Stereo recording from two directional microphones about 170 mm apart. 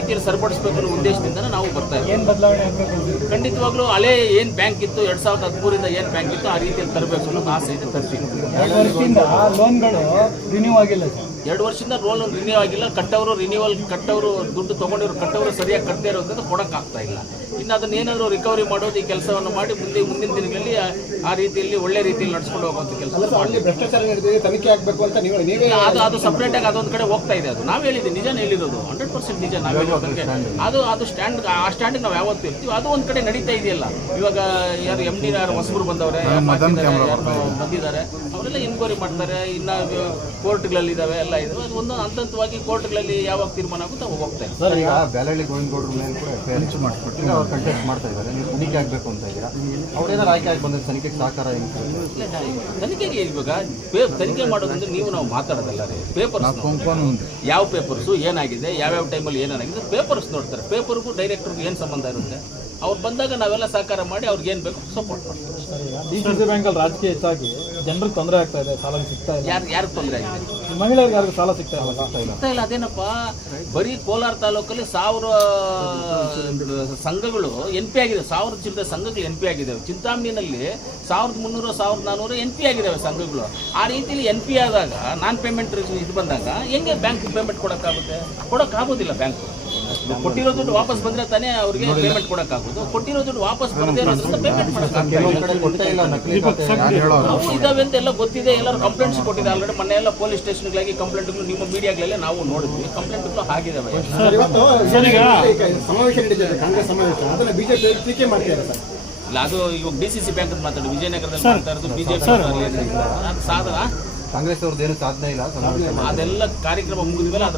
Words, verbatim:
ಸರಿಪಡಿಸಬೇಕು ಅನ್ನೋ ಉದ್ದೇಶದಿಂದ ನಾವು ಬರ್ತಾ ಇದ್ದೀವಿ. ಏನು ಬದಲಾವಣೆ ಆಗಬೇಕು? ಖಂಡಿತವಾಗ್ಲೂ ಹಳೆ ಏನು ಬ್ಯಾಂಕ್ ಇತ್ತು ಎರಡು ಸಾವಿರದ ಹದಿಮೂರಿಂದ ಏನು ಬ್ಯಾಂಕ್ ಇತ್ತು ಆ ರೀತಿಯಲ್ಲಿ ತರಬೇಕು ಅನ್ನೋ ಆಸೆ ಇದೆ. ತರ್ತೀವಿ. ಎರಡು ವರ್ಷದಿಂದ ಲೋನ್ಗಳು ರಿನ್ಯೂ ಆಗಿಲ್ಲ ಸರ್. ಎರಡು ವರ್ಷದಿಂದ ಲೋನ್ ರಿನ್ಯೂ ಆಗಿಲ್ಲ. ಕಟ್ಟವರು ರಿನ್ಯೂವಲ್ ಕಟ್ಟವರು ದುಡ್ಡು ತೊಗೊಂಡಿರೋ ಕಟ್ಟವರು ಸರಿಯಾಗಿ ಕಟ್ಟದೇ ಇರೋದ್ರಿಂದ ಕೊಡೋಕ್ಕಾಗ್ತಾ ಇಲ್ಲ. ಇನ್ನು ಅದನ್ನ ಏನಾದರೂ ರಿಕವರಿ ಮಾಡೋದು ಈ ಕೆಲಸವನ್ನು ಮಾಡಿ ಮುಂದೆ ಮುಂದಿನ ದಿನಗಳಲ್ಲಿ ಆ ರೀತಿಯಲ್ಲಿ ಒಳ್ಳೆ ರೀತಿಯಲ್ಲಿ ನಡೆಸ್ಕೊಂಡು ಹೋಗುವಂಥ ಕೆಲಸ. ಭ್ರಷ್ಟಾಚಾರ ನಡೆದಿದೆ, ತನಿಖೆ ಆಗಬೇಕು ಅಂತ ನೀವು ನೀವೇ ಅದು ಅದು ಸಪ್ರೇಟಾಗಿ ಅದೊಂದು ಕಡೆ ಹೋಗ್ತಾ ಇದೆ. ಅದು ನಾವು ಹೇಳಿದ್ದೀವಿ, ನಿಜ ಹೇಳಿರೋದು ಹಂಡ್ರೆಡ್ ಪರ್ಸೆಂಟ್ ನಿಜ. ನಾವು ಹೇಳೋದಕ್ಕೆ ಅದು ಅದು ಸ್ಟ್ಯಾಂಡ್ ಆ ಸ್ಟ್ಯಾಂಡಿಗೆ ನಾವು ಯಾವತ್ತೂ ಇರ್ತೀವಿ. ಅದು ಒಂದು ಕಡೆ ನಡೀತಾ ಇದೆಯಲ್ಲ. ಇವಾಗ ಯಾರು ಎಮ್ ಡಿ ಯಾರು ಹೊಸಬರು ಬಂದವರೆ ಬಂದಿದ್ದಾರೆ, ಅವರೆಲ್ಲ ಎನ್ಕ್ವೈರಿ ಮಾಡ್ತಾರೆ. ಇನ್ನು ಕೋರ್ಟ್ಗಳಲ್ಲಿ ಇದಾವೆ ಎಲ್ಲ ಇದು. ಅದು ಒಂದು ಹಂತ ಹಂತವಾಗಿ ಕೋರ್ಟ್ಗಳಲ್ಲಿ ಯಾವಾಗ ತೀರ್ಮಾನ ಆಗುತ್ತೆ ಅವಾಗ ಹೋಗ್ತಾ ಇದೆ. ಸರ್, ಈಗ ಬ್ಯಾಲಳ್ಳಿ ಗೋವಿಂದಗೌಡರ ಮೇಲೆ ಕೂಡ ಹೆಂಚು ಮಾಡಿಸ್ಬಿಟ್ಟು ಅವ್ರು ಕಂಟೆಸ್ಟ್ ಮಾಡ್ತಾ ಇದ್ದಾರೆ. ನೀವು ತನಿಖೆ ಆಗಬೇಕು ಅಂತ ಇದ್ದೀರಾ. ಅವ್ರೇನಾರು ಆಯ್ಕೆ ಆಗಿ ಬಂದರೆ ತನಿಖೆಗೆ ಸಹಕಾರ ಇಲ್ಲ. ತನಿಖೆಗೆ ಇವಾಗ ತನಿಖೆ ಮಾಡೋದಂದ್ರೆ ನೀವು ನಾವು ಮಾತಾಡೋದಲ್ಲ ರೀ. ಪೇಪರ್ಸ್ ಯಾವ ಪೇಪರ್ಸು ಏನಾಗಿದೆ, ಯಾವ್ಯಾವ ಟೈಮಲ್ಲಿ ಏನಾಗಿದೆ ಪೇಪರ್ಸ್ ನೋಡ್ತಾರೆ. ಪೇಪರ್ಗೂ ಡೈರೆಕ್ಟರ್ಗೂ ಏನು ಸಂಬಂಧ ಇರುತ್ತೆ? ಅವ್ರು ಬಂದಾಗ ನಾವೆಲ್ಲ ಸಹಕಾರ ಮಾಡಿ ಅವ್ರಿಗೆ ಏನು ಬೇಕು ಸಪೋರ್ಟ್ ಮಾಡ್ತೀವಿ. ಡಿ ಸಿ ಸಿ ಬ್ಯಾಂಕಲ್ಲಿ ರಾಜಕೀಯ ಹೆಚ್ಚಾಗಿ ಜನರಿಗೆ ತೊಂದರೆ ಆಗ್ತಾ ಇದೆ, ಸಾಲ ಸಿಗ್ತಾ ಇಲ್ಲ. ಯಾರು ಯಾರಿಗೆ ತೊಂದರೆ ಆಗಿದೆ? ಮಹಿಳೆಯರಿಗೆ ಯಾರಿಗೂ ಸಾಲ ಸಿಗ್ತಾ ಇಲ್ಲ. ಸಿಗ್ತಾ ಇಲ್ಲ. ಅದೇನಪ್ಪ, ಬರೀ ಕೋಲಾರ ತಾಲೂಕಲ್ಲಿ ಸಾವಿರ ಸಂಘಗಳು ಎನ್ ಪಿ ಆಗಿದೆ. ಸಾವಿರದ ಚಿಲ್ಲರೆ ಸಂಘಗಳು ಎನ್ ಪಿ ಆಗಿದ್ದಾವೆ. ಚಿಂತಾಮಣಿನಲ್ಲಿ ಸಾವಿರದ ಮುನ್ನೂರು ಸಾವಿರದ ನಾನ್ನೂರು ಎನ್ ಪಿ ಆಗಿದ್ದಾವೆ ಸಂಘಗಳು. ಆ ರೀತಿಯಲ್ಲಿ ಎನ್ ಪಿ ಆದಾಗ ನಾನ್ ಪೇಮೆಂಟ್ ಇದು ಬಂದಾಗ ಹೆಂಗೆ ಬ್ಯಾಂಕ್ ಪೇಮೆಂಟ್ ಕೊಡೋಕ್ಕಾಗುತ್ತೆ? ಕೊಡೋಕ್ಕಾಗೋದಿಲ್ಲ. ಬ್ಯಾಂಕು ಕೊಟ್ಟಿರೋ ದುಡ್ಡು ವಾಪಸ್ ಬಂದರೆ ತಾನೇ ಅವ್ರಿಗೆ ಪೇಮೆಂಟ್ ಕೊಡೋಕ್ಕಾಗೋದು. ಕೊಟ್ಟಿರೋ ದುಡ್ಡು ವಾಪಸ್ ಬರದೇ ಇರೋದ್ರಿಂದ ಪೇಮೆಂಟ್ ಮಾಡೋಕ್ಕಾಗಲ್ಲ. ಇದಾವೆ ಅಂತ ಎಲ್ಲ ಗೊತ್ತಿದೆ. ಎಲ್ಲರೂ ಕಂಪ್ಲೇಂಟ್ಸ್ ಕೊಟ್ಟಿದೆ ಆಲ್ರೆಡಿ. ಮೊನ್ನೆ ಎಲ್ಲ ಪೊಲೀಸ್ ಸ್ಟೇಷನ್ಗಳಾಗಿ ಕಂಪ್ಲೇಂಟ್ಗಳು ನಿಮ್ಮ ಮೀಡಿಯಾಗಳಲ್ಲೇ ನಾವು ನೋಡಿದ್ವಿ. ಕಂಪ್ಲೇಂಟ್ಗಳು ಆಗಿದ್ದಾವೆ. ಸಮಾವೇಶ ನಡೀತಿದೆ, ಕಾಂಗ್ರೆಸ್ ಸಮಾವೇಶ, ಅದನ್ನ ಬಿಜೆಪಿ ಟೀಕೆ ಮಾಡ್ತಿದ್ದಾರೆ ಸರ್. ಇಲ್ಲ, ಅದು ಇವಾಗ ಡಿ ಸಿ ಸಿ ಬ್ಯಾಂಕ್ ಅಂತ ಮಾತಾಡೋದು, ವಿಜಯನಗರದಲ್ಲಿ ಮಾಡ್ತಾ ಇರೋದು ಬಿಜೆಪಿ. ಅದು ಸಾಧನ ಕಾಂಗ್ರೆಸ್ ಅವ್ರದ್ದು ಏನು ಸಾಧನೆ ಇಲ್ಲ. ಅದೆಲ್ಲ ಕಾರ್ಯಕ್ರಮ ಮುಗಿದ ಮೇಲೆ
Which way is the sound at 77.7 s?
5° left (ahead or behind).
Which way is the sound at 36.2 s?
70° right (ahead or behind).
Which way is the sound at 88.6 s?
5° left (ahead or behind).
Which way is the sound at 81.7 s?
5° left (ahead or behind).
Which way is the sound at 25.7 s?
5° left (ahead or behind).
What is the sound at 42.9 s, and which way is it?
Speech, 5° left (ahead or behind).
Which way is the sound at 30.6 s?
5° left (ahead or behind).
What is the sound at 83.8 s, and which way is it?
Speech, centre (ahead or behind).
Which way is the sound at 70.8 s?
25° left (ahead or behind).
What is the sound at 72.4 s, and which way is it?
Speech, 5° left (ahead or behind).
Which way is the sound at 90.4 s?
5° left (ahead or behind).